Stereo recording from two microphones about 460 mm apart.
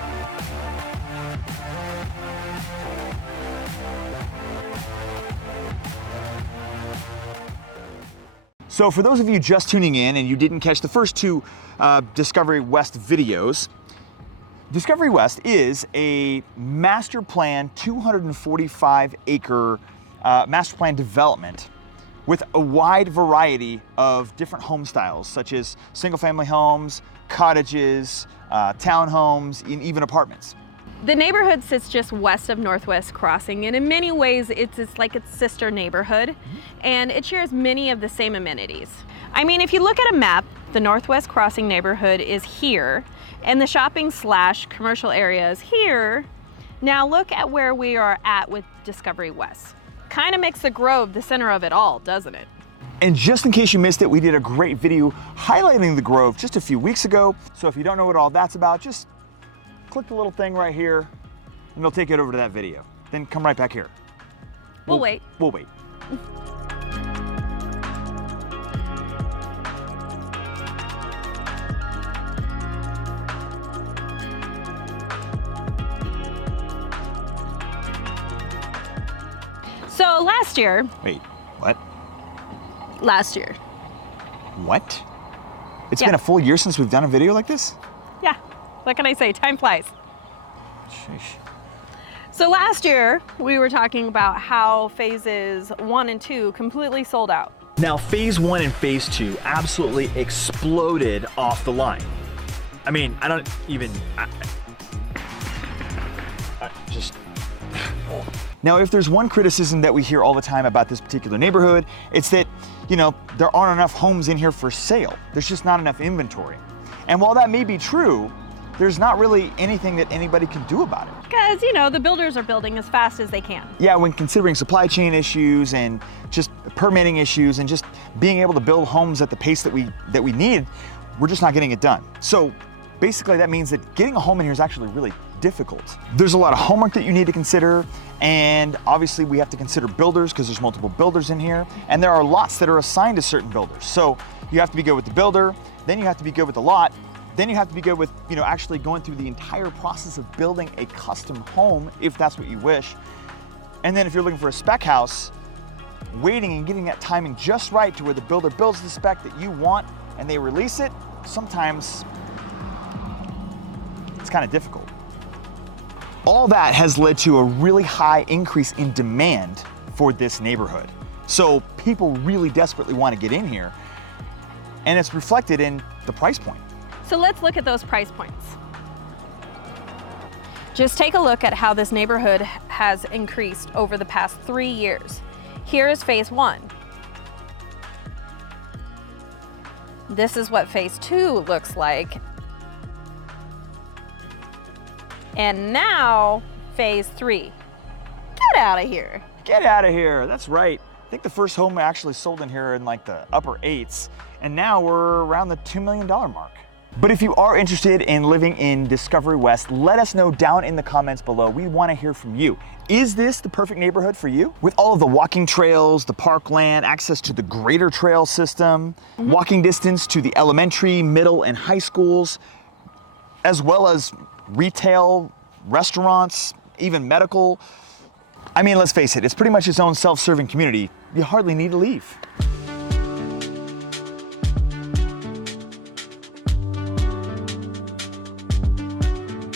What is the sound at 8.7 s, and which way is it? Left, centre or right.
Speech, right.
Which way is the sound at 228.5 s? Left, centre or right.
Right.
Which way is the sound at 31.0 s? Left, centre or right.
Left.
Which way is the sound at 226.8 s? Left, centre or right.
Right.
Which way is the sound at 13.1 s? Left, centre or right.
Right.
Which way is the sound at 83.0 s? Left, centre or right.
Left.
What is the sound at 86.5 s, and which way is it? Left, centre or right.
Speech, right.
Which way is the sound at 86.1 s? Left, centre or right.
Right.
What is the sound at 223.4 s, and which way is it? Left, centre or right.
Speech, right.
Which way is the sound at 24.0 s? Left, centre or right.
Right.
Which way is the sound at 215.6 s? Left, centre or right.
Right.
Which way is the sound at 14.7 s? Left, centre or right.
Right.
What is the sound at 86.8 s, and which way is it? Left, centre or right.
Speech, right.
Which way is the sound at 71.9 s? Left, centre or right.
Centre.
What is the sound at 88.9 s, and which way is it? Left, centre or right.
Speech, left.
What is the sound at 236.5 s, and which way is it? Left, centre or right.
Music, centre.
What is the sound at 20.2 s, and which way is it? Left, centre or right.
Speech, right.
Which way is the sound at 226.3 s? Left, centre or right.
Right.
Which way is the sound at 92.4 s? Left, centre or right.
Left.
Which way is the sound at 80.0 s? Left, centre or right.
Left.